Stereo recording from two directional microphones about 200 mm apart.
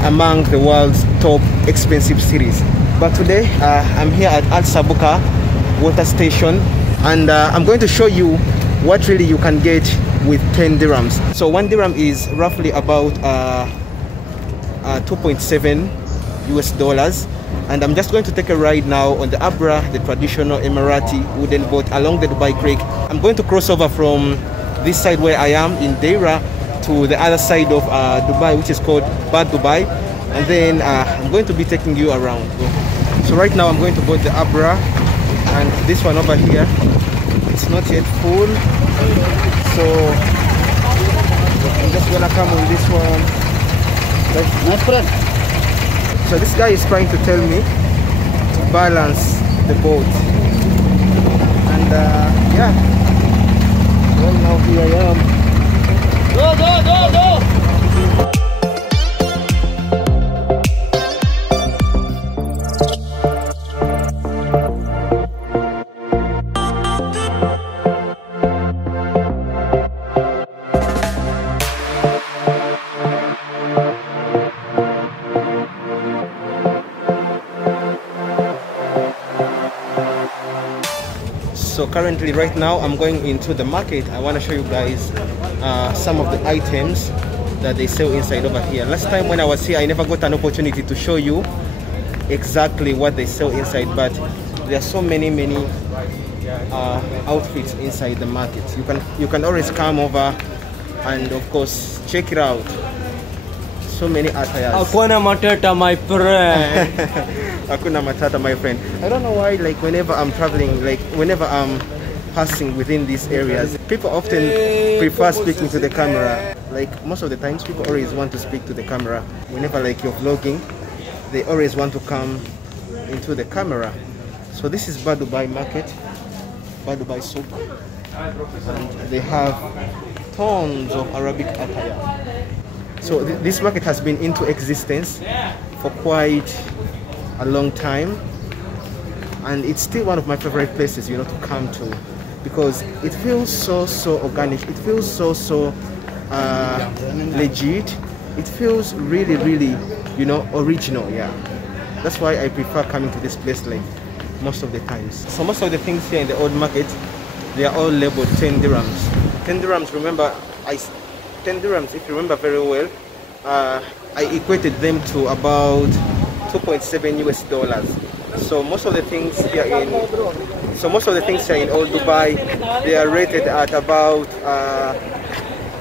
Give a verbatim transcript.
among the world's top expensive cities. But today uh, I'm here at Al Sabuka water station, and uh, I'm going to show you what really you can get with ten dirhams. So one dirham is roughly about uh, uh, two point seven U S dollars, and I'm just going to take a ride now on the Abra, the traditional Emirati wooden boat along the Dubai Creek. I'm going to cross over from this side where I am in Deira to the other side of uh, Dubai, which is called Bad Dubai, and then uh, I'm going to be taking you around. So right now I'm going to board the Abra, and this one over here, it's not yet full, so I'm just gonna come on this one. So this guy is trying to tell me to balance the boat, and uh, yeah, well, now here I am. Go, go, go, go! So currently right now I'm going into the market. I want to show you guys uh, some of the items that they sell inside over here. Last time when I was here I never got an opportunity to show you exactly what they sell inside, but there are so many many uh, outfits inside the market. You can you can always come over and of course check it out. So many attires. Hakuna Matata, my friend. Hakuna Matata, my friend. I don't know why, like whenever I'm traveling, like whenever I'm passing within these areas, people often prefer speaking to the camera. Like most of the times people always want to speak to the camera. Whenever like you're vlogging, they always want to come into the camera. So this is Bad Dubai market, Bad Dubai souk, and they have tons of Arabic attire. So th this market has been into existence for quite a long time, and it's still one of my favorite places, you know, to come to, because it feels so so organic. It feels so so uh, legit. It feels really really, you know, original. Yeah, that's why I prefer coming to this place like most of the times. So most of the things here in the old market, they are all labeled ten dirhams. ten dirhams. Remember, I. ten dirhams, if you remember very well, uh, I equated them to about two point seven U S dollars. So most of the things here in so most of the things here in old Dubai, they are rated at about uh,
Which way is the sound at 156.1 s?
10° left (ahead or behind).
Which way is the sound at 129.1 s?
15° left (ahead or behind).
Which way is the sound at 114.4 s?
35° right (ahead or behind).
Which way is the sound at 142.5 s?
10° left (ahead or behind).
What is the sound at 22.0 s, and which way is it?
Speech, centre (ahead or behind).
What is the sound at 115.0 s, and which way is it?
Speech, 5° left (ahead or behind).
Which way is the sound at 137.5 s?
10° left (ahead or behind).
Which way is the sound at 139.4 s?
10° left (ahead or behind).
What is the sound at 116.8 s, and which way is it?
Speech, 5° left (ahead or behind).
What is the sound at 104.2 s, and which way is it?
Speech, 10° left (ahead or behind).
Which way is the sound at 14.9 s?
Centre (ahead or behind).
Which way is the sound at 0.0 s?
5° left (ahead or behind).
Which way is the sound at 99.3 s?
5° left (ahead or behind).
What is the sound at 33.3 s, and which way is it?
Speech, 5° left (ahead or behind).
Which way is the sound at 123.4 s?
5° left (ahead or behind).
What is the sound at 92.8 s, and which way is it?
Speech, 5° left (ahead or behind).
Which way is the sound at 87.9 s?
5° left (ahead or behind).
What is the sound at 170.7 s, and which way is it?
Speech, 10° left (ahead or behind).